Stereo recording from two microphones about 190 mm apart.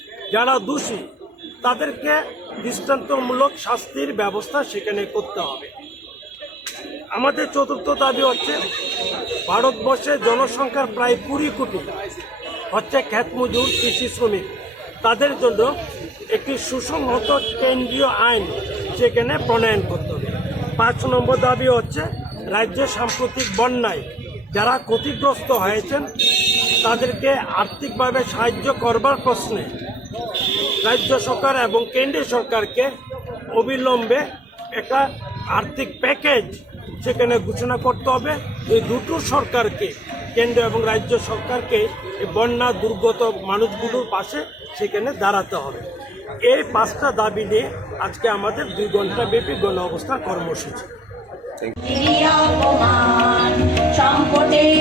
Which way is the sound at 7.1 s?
10° left (ahead or behind).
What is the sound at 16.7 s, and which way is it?
Speech, 15° left (ahead or behind).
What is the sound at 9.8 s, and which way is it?
Speech, 10° left (ahead or behind).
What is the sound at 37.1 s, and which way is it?
A man's voice, 15° left (ahead or behind).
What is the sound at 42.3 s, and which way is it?
A man's voice, 5° left (ahead or behind).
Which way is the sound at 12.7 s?
10° left (ahead or behind).